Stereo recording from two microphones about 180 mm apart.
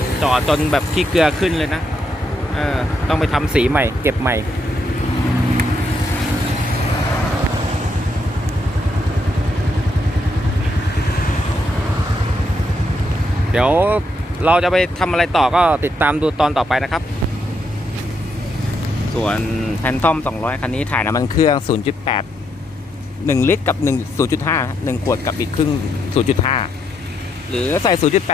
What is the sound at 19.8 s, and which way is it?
Speech, 10° left (ahead or behind).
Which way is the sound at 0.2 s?
Centre (ahead or behind).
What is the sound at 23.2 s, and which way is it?
Speech, 15° left (ahead or behind).